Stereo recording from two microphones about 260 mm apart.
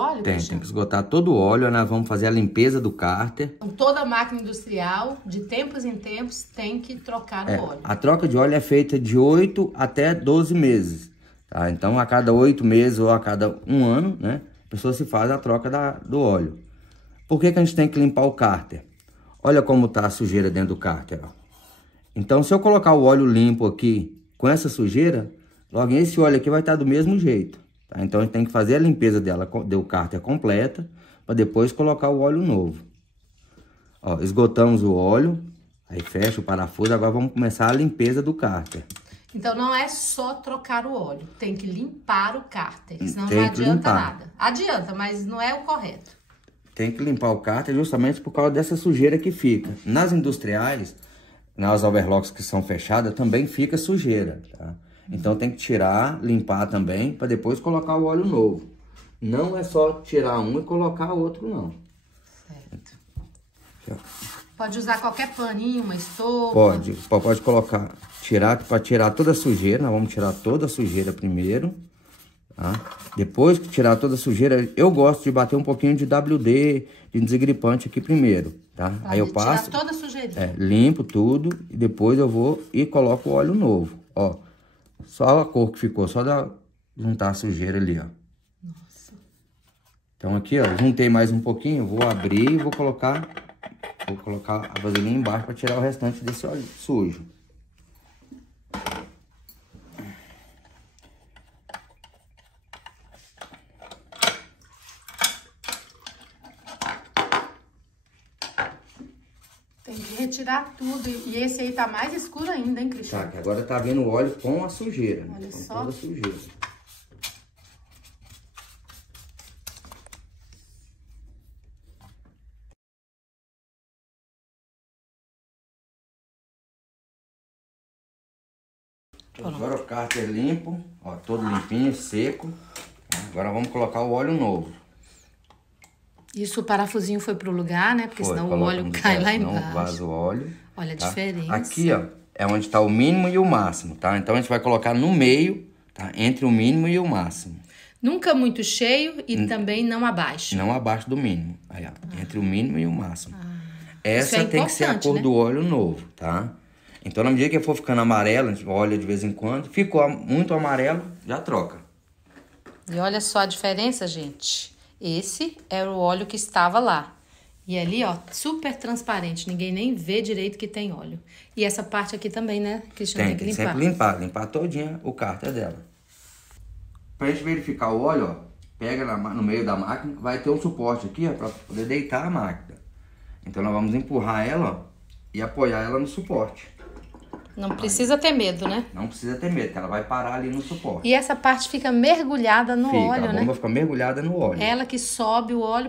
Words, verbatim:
Óleo, tem, tem que esgotar todo o óleo. Nós vamos fazer a limpeza do cárter. Toda máquina industrial, de tempos em tempos, tem que trocar é, o óleo. A troca de óleo é feita de oito até doze meses. Tá? Então, a cada oito meses ou a cada um ano, né, a pessoa se faz a troca da, do óleo. Por que que a gente tem que limpar o cárter? Olha como tá a sujeira dentro do cárter, ó. Então, se eu colocar o óleo limpo aqui com essa sujeira, logo esse óleo aqui vai estar do mesmo jeito. Tá? Então, a gente tem que fazer a limpeza dela, do cárter completa, para depois colocar o óleo novo. Ó, esgotamos o óleo, aí fecha o parafuso, agora vamos começar a limpeza do cárter. Então, não é só trocar o óleo, tem que limpar o cárter, senão não adianta nada. Adianta, mas não é o correto. Tem que limpar o cárter justamente por causa dessa sujeira que fica. Nas industriais, nas overlocks que são fechadas, também fica sujeira, tá? Então, tem que tirar, limpar também, para depois colocar o óleo novo. Não é só tirar um e colocar outro, não. Certo. Já. Pode usar qualquer paninho, uma estopa? Pode, pode colocar, tirar, para tirar toda a sujeira. Nós vamos tirar toda a sujeira primeiro, tá? Depois que tirar toda a sujeira, eu gosto de bater um pouquinho de W D, de desengripante aqui primeiro, tá? Aí eu passo, tirar toda a sujeira. É, limpo tudo e depois eu vou e coloco o óleo novo, ó. Só a cor que ficou, só da juntar a sujeira ali, ó. Nossa. Então aqui, ó, juntei mais um pouquinho, vou abrir e vou colocar, vou colocar a vasilhinha embaixo para tirar o restante desse óleo sujo. Tem que retirar tudo. E esse aí tá mais escuro ainda, hein, Cristiano? Tá, que agora tá vendo o óleo com a sujeira. Olha com só. Toda a sujeira. Agora o cárter limpo, ó, todo limpinho, seco. Agora vamos colocar o óleo novo. Isso, o parafusinho foi pro lugar, né? Porque foi, senão o óleo cai lá embaixo. Não vaza o óleo. Olha a tá? diferença. Aqui, ó, é onde tá o mínimo e o máximo, tá? Então, a gente vai colocar no meio, tá? Entre o mínimo e o máximo. Nunca muito cheio e N também não abaixo. Não abaixo do mínimo. Aí, ó, ah. entre o mínimo e o máximo. Ah. Essa é tem que ser a cor, né, do óleo novo, tá? Então, na medida que for ficando amarelo, a gente olha de vez em quando. Ficou muito amarelo, já troca. E olha só a diferença, gente. Esse era o óleo que estava lá. E ali, ó, super transparente. Ninguém nem vê direito que tem óleo. E essa parte aqui também, né, Cristiano? Tem, tem que limpar. Tem que limpar. Limpar todinha o cárter dela. Pra gente verificar o óleo, ó, pega na, no meio da máquina. Vai ter um suporte aqui, ó, pra poder deitar a máquina. Então, nós vamos empurrar ela, ó, e apoiar ela no suporte. Não precisa ter medo, né? Não precisa ter medo, que ela vai parar ali no suporte. E essa parte fica mergulhada no fica, óleo, né? A bomba fica mergulhada no óleo. Ela que sobe o óleo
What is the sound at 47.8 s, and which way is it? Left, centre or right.
A woman's voice, centre.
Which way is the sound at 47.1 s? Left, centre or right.
Centre.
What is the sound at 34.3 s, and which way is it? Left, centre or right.
Speech, left.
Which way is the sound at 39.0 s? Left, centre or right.
Centre.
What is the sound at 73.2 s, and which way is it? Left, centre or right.
Speech, left.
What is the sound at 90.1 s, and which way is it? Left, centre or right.
Speech, left.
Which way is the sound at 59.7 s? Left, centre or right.
Left.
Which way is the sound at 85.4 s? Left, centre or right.
Left.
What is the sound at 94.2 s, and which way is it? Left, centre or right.
Speech, left.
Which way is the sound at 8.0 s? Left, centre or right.
Left.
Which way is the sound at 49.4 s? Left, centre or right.
Left.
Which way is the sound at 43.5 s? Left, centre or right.
Centre.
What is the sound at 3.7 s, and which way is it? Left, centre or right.
A woman's voice, centre.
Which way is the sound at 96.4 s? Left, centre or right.
Centre.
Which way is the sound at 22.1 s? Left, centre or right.
Left.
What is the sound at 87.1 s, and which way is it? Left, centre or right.
Speech, centre.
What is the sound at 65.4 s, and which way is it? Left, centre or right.
Speech, centre.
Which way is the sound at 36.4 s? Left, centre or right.
Left.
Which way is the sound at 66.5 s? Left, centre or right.
Left.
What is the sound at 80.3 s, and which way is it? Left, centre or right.
Speech, left.